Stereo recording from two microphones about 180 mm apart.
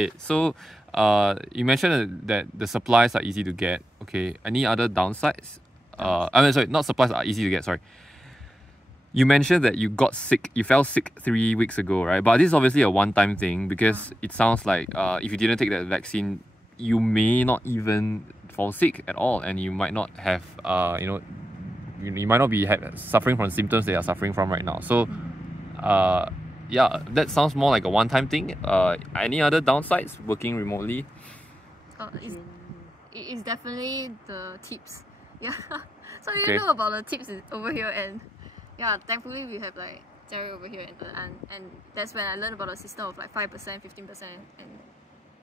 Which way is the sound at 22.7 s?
10° right (ahead or behind).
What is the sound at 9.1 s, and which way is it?
Speech, centre (ahead or behind).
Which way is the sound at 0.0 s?
5° left (ahead or behind).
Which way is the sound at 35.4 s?
15° right (ahead or behind).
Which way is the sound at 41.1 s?
15° right (ahead or behind).